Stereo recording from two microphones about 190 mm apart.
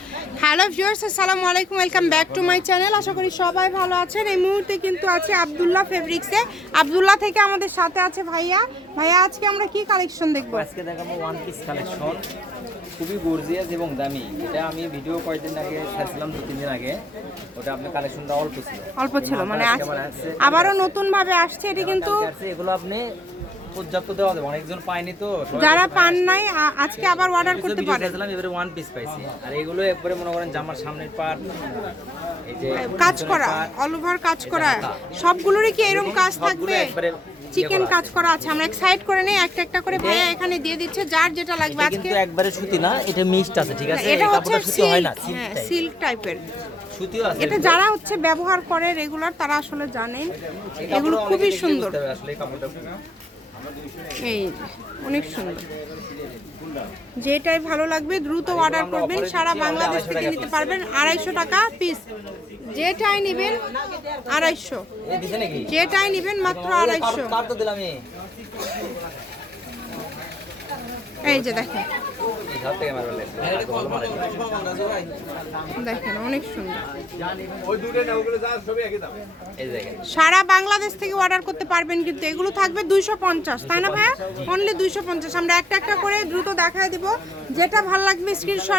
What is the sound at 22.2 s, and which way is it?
Speech, 15° right (ahead or behind).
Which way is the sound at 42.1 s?
15° left (ahead or behind).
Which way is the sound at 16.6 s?
10° right (ahead or behind).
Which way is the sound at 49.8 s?
10° right (ahead or behind).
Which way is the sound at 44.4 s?
Centre (ahead or behind).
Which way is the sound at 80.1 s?
Centre (ahead or behind).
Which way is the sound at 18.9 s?
10° right (ahead or behind).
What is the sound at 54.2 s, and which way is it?
A woman's voice, 5° right (ahead or behind).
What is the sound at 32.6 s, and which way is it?
Speech, 5° right (ahead or behind).